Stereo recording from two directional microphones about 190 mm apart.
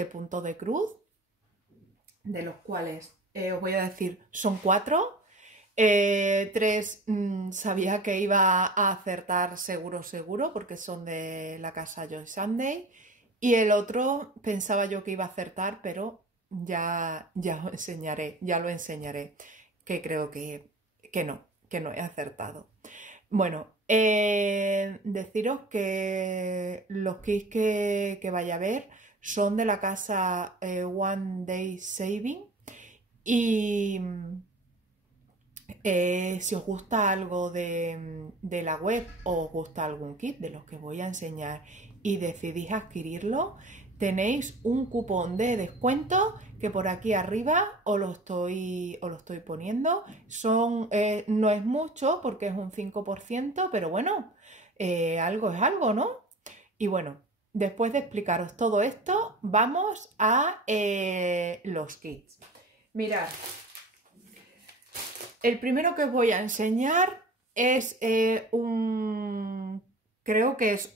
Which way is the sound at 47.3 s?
40° right (ahead or behind).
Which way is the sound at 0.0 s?
40° right (ahead or behind).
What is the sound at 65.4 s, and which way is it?
Speech, 50° right (ahead or behind).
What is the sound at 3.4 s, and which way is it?
Speech, 55° right (ahead or behind).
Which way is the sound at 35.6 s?
40° right (ahead or behind).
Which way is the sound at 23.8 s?
40° right (ahead or behind).